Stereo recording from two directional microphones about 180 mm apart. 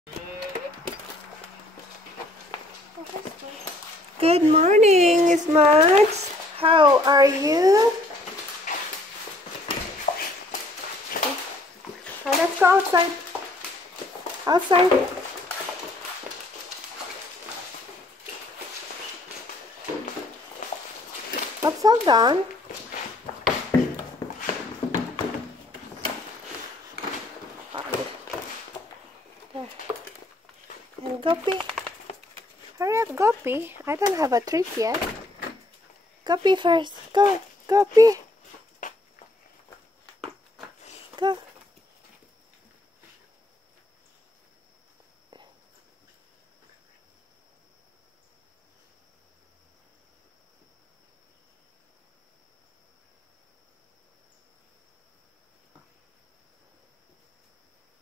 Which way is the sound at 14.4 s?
25° right (ahead or behind).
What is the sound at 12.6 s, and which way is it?
Speech, 15° right (ahead or behind).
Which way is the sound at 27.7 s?
25° right (ahead or behind).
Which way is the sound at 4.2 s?
35° right (ahead or behind).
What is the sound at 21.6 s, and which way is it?
Speech, 20° right (ahead or behind).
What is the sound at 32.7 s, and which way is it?
Speech, 15° right (ahead or behind).